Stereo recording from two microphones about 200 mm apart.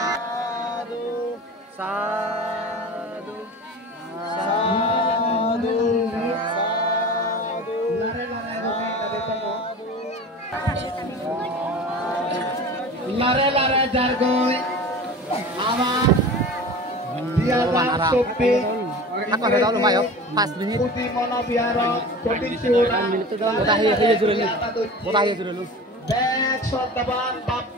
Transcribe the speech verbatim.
Sadhu Sadhu lare lare jargoy awan dia topi aku ada tahu lumayan pas menit putih mono biaro kopi curang udah ya ya dulu nih udah ya dulu back shot depan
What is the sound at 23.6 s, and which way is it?
Speech, 25° right (ahead or behind).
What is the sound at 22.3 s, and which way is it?
Speech, 40° right (ahead or behind).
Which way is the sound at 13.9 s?
30° right (ahead or behind).